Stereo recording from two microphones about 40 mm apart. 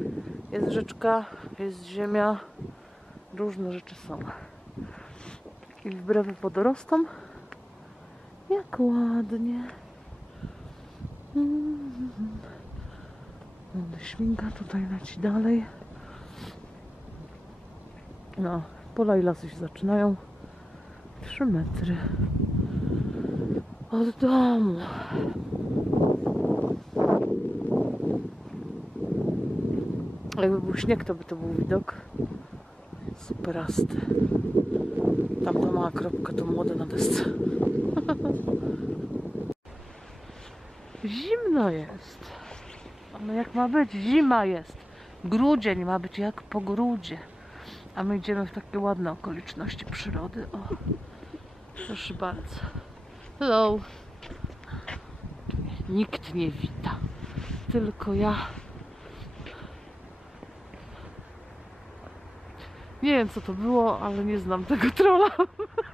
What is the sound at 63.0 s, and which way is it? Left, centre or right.
Speech, centre.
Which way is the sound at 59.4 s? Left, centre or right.
Centre.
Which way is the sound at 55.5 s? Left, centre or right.
Centre.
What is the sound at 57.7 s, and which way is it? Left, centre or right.
Speech, centre.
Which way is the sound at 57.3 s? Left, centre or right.
Centre.